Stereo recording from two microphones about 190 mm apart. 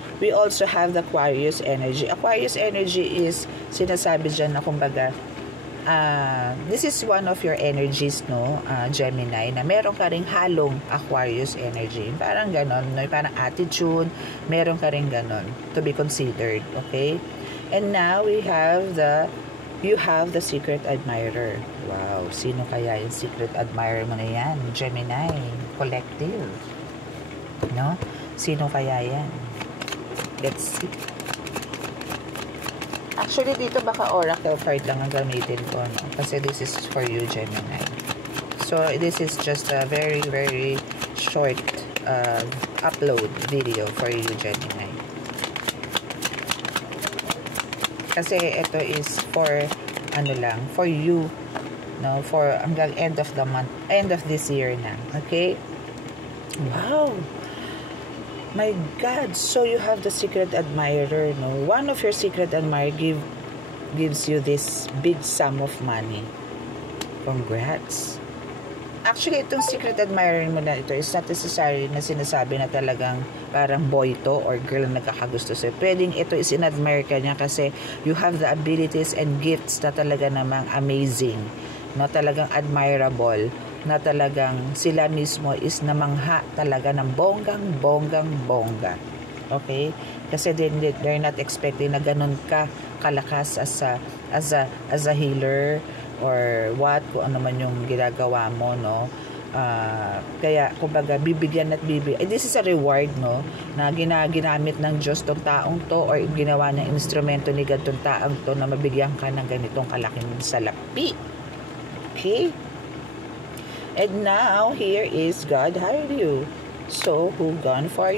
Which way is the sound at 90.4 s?
40° right (ahead or behind).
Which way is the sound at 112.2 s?
35° right (ahead or behind).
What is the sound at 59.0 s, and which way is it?
Speech, 45° right (ahead or behind).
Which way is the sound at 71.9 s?
65° right (ahead or behind).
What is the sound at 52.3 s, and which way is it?
Speech, 45° right (ahead or behind).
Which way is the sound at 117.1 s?
40° right (ahead or behind).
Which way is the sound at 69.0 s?
45° right (ahead or behind).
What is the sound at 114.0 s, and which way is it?
Speech, 35° right (ahead or behind).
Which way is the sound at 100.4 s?
40° right (ahead or behind).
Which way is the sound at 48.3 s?
40° right (ahead or behind).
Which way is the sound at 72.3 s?
40° right (ahead or behind).